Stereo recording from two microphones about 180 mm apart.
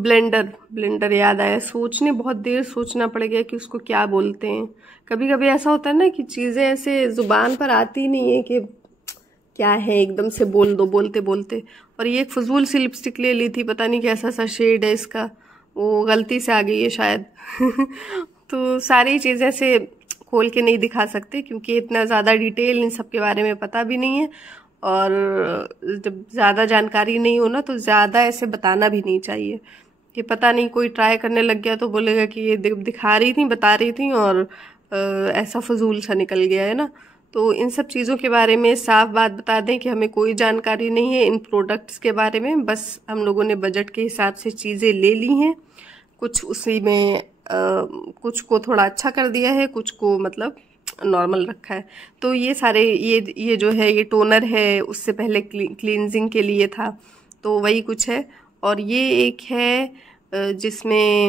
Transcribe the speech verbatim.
Blender, blender याद आया, सोचने बहुत देर सोचना पड़ गया कि उसको क्या बोलते हैं। कभी कभी ऐसा होता है ना कि चीज़ें ऐसे ज़ुबान पर आती नहीं है कि क्या है, एकदम से बोल दो बोलते बोलते। और ये एक फजूल सी लिपस्टिक ले ली थी, पता नहीं कैसा सा शेड है इसका, वो गलती से आ गई है शायद तो सारी चीज़ें ऐसे खोल के नहीं दिखा सकते क्योंकि इतना ज़्यादा डिटेल इन सब के बारे में पता भी नहीं है, और जब ज़्यादा जानकारी नहीं हो ना तो ज़्यादा ऐसे बताना भी नहीं चाहिए कि पता नहीं कोई ट्राई करने लग गया तो बोलेगा कि ये दिखा रही थी बता रही थी और आ, ऐसा फजूल सा निकल गया है ना। तो इन सब चीज़ों के बारे में साफ बात बता दें कि हमें कोई जानकारी नहीं है इन प्रोडक्ट्स के बारे में, बस हम लोगों ने बजट के हिसाब से चीज़ें ले ली हैं। कुछ उसी में आ, कुछ को थोड़ा अच्छा कर दिया है, कुछ को मतलब नॉर्मल रखा है। तो ये सारे ये ये जो है ये टोनर है, उससे पहले क्लींजिंग के लिए था तो वही कुछ है। और ये एक है जिसमें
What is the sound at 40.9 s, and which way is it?
A woman's voice, 5° right (ahead or behind).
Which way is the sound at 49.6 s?
5° left (ahead or behind).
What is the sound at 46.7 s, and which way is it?
Speech, 20° right (ahead or behind).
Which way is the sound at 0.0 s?
5° right (ahead or behind).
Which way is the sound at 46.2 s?
Centre (ahead or behind).